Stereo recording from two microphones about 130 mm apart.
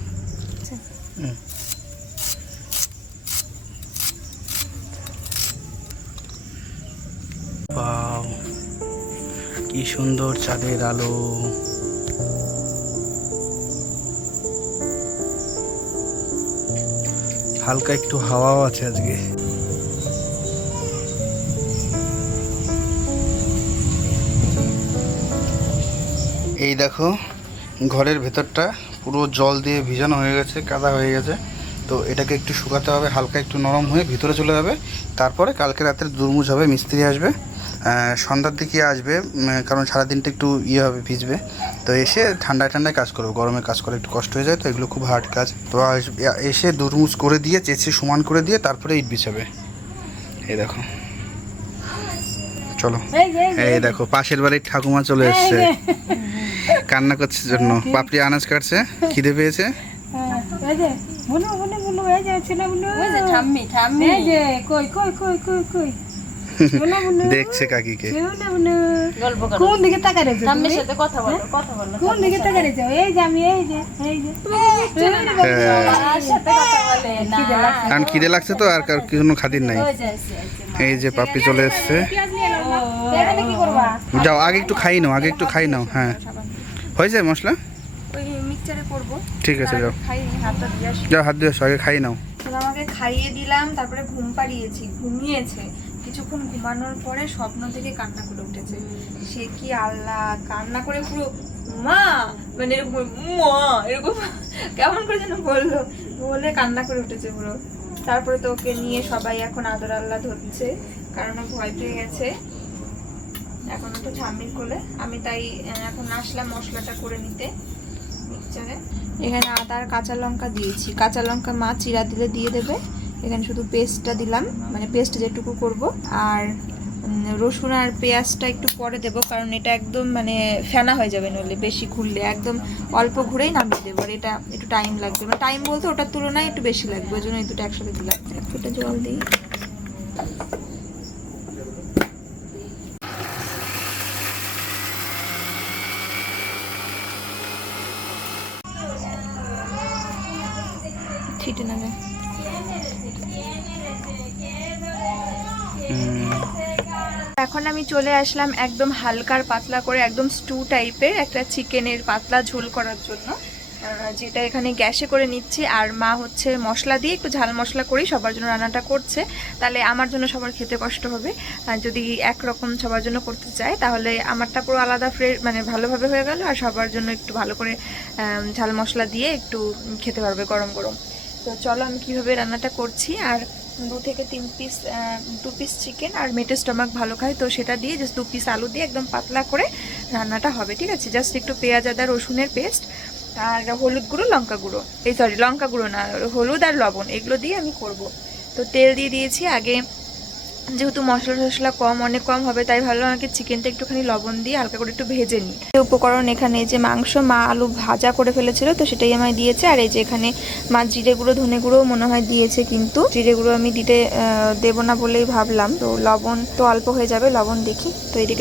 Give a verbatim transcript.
Hmm. Wow, কি সুন্দর চাঁদের আলো। হালকা একটু হাওয়াও আছে আজকে। এই দেখো ঘরের ভেতরটা পুরো জল দিয়ে ভিজানো হয়ে গেছে, কাদা হয়ে গেছে। তো এটাকে একটু শুকাতে হবে, হালকা একটু নরম হয়ে ভিতরে চলে যাবে। তারপরে কালকে রাতের দুর্মুজ হবে, মিস্ত্রি আসবে সন্ধ্যার দিকে আসবে, কারণ সারাদিনটা একটু ইয়ে হবে, ভিজবে। তো এসে ঠান্ডায় ঠান্ডায় কাজ করবো, গরমে কাজ করে একটু কষ্ট হয়ে যায়, তো এগুলো খুব হার্ড কাজ। তো এসে দুর্মুজ করে দিয়ে চেঁচে সমান করে দিয়ে তারপরে ইট বিছাবে। এই দেখো, চলো। এই দেখো পাশের বাড়ির ঠাকুমা চলে এসছে, কান্না করছে জন্য। পাপড়ি আনাজ কাটছে, খিদে পেয়েছে। দেখছে কাকিকে। কোন দিকে তাকায় রেখেছো? ঠাম্মির সাথে কথা বলো, কথা বলো। কোন দিকে তাকায় রেখেছো? এই যে আমি, এই যে এই যে আমার সাথে কথা বলে না, কারণ খিদে লাগছে তো, আর কোনো খাতির নাই। এই যে পাপড়ি চলে এসছে। এখানে কি করবা? যাও আগে একটু খাই নাও, আগে একটু খাই নাও। হ্যাঁ হয়েছে মশলা, ওই মিক্সচারে করব। ঠিক আছে, যাও খাই, হাতটা দিয়ে আসো। যাও হাত দিয়ে আসো, আগে খাই নাও। আমাকে খাইয়ে দিলাম, তারপরে ঘুম পাড়িয়েছি, ঘুমিয়েছে। কিছুক্ষণ ঘুমানোর পরে স্বপ্ন থেকে কান্না করে উঠেছে। সে কি আল্লাহ, কান্না করে পুরো মা মানে এরকম মা এরকম কেমন করে যেন বললো, বলে কান্না করে উঠেছে পুরো। তারপরে তো ওকে নিয়ে সবাই এখন আদর আল্লাহ ধরছে, কারণ ও ভয় পেয়ে গেছে। এখন তো ঠাম্মির কোলে। আমি তাই এখন আসলাম মশলাটা করে নিতে মিক্সচারে। এখানে আদা আর কাঁচা লঙ্কা দিয়েছি। কাঁচা লঙ্কা মা চিরা দিলে দিয়ে দেবে। এখানে শুধু পেস্টটা দিলাম, মানে পেস্ট যেটুকু করব। আর রসুন আর পেঁয়াজটা একটু পরে দেব, কারণ এটা একদম মানে ফেনা হয়ে যাবে নইলে, বেশি ঘুরলে। একদম অল্প ঘুরেই নামিয়ে দেবো, আর এটা একটু টাইম লাগবে, মানে টাইম বলতে ওটার তুলনায় একটু বেশি লাগবে, ওই জন্য এই দুটো একসাথে দিলাম। এক ফোঁটা জল দিই। ছিটে না যায়। এখন আমি চলে আসলাম একদম হালকার পাতলা করে, একদম স্টু টাইপের একটা চিকেনের পাতলা ঝোল করার জন্য, যেটা এখানে গ্যাসে করে নিচ্ছি। আর মা হচ্ছে মশলা দিয়ে একটু ঝাল মশলা করেই সবার জন্য রান্নাটা করছে। তাহলে আমার জন্য সবার খেতে কষ্ট হবে। যদি একরকম সবার জন্য করতে চায় তাহলে আমারটা পুরো আলাদা ফ্রেশ মানে ভালোভাবে হয়ে গেল, আর সবার জন্য একটু ভালো করে ঝাল মশলা দিয়ে একটু খেতে পারবে গরম গরম। তো চলো আমি কীভাবে রান্নাটা করছি। আর দু থেকে তিন পিস দু পিস চিকেন আর মেটে স্টমাক ভালো খায়, তো সেটা দিয়ে জাস্ট দু পিস আলু দিয়ে একদম পাতলা করে রান্নাটা হবে। ঠিক আছে, জাস্ট একটু পেঁয়াজ আদা রসুনের পেস্ট আর হলুদ গুঁড়ো লঙ্কা গুঁড়ো, এই সরি লঙ্কা গুঁড়ো না, হলুদ আর লবণ, এগুলো দিয়ে আমি করব। তো তেল দিয়ে দিয়েছি আগে, যেহেতু মশলা টশলা কম অনেক কম হবে, তাই ভালো আমাকে চিকেনটা একটুখানি লবণ দিয়ে হালকা করে একটু ভেজে নিই। উপকরণ এখানে যে মাংস মা আলু ভাজা করে ফেলেছিল, তো সেটাই আমায় দিয়েছে। আর এই যে এখানে মা জিরে গুঁড়ো ধনে গুঁড়োও মনে হয় দিয়েছে, কিন্তু জিরে গুঁড়ো আমি দিতে দেবো না বলেই ভাবলাম। তো লবণ তো অল্প হয়ে যাবে, লবণ দেখি। তো এদিকে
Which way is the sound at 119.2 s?
35° left (ahead or behind).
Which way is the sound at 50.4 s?
15° left (ahead or behind).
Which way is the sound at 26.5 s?
10° left (ahead or behind).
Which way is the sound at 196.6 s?
Centre (ahead or behind).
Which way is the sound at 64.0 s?
15° left (ahead or behind).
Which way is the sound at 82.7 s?
Centre (ahead or behind).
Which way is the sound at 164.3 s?
Centre (ahead or behind).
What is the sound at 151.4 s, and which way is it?
Music, 5° right (ahead or behind).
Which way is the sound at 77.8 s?
10° left (ahead or behind).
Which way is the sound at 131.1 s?
55° left (ahead or behind).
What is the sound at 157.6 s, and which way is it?
Speech, 5° left (ahead or behind).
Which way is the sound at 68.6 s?
10° left (ahead or behind).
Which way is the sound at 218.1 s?
10° left (ahead or behind).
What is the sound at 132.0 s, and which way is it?
Speech, 30° left (ahead or behind).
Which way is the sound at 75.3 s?
Centre (ahead or behind).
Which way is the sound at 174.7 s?
5° left (ahead or behind).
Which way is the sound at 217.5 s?
25° left (ahead or behind).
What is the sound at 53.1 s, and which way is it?
Speech, centre (ahead or behind).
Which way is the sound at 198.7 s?
Centre (ahead or behind).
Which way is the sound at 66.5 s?
5° left (ahead or behind).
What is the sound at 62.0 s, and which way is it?
Speech, 10° left (ahead or behind).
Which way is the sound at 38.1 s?
20° left (ahead or behind).